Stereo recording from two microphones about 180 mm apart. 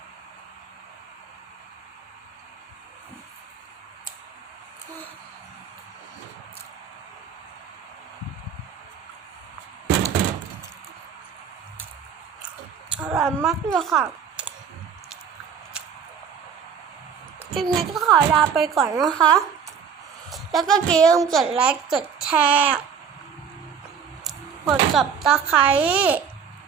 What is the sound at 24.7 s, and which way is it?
A child's voice, centre (ahead or behind).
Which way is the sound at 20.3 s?
Centre (ahead or behind).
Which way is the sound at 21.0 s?
20° right (ahead or behind).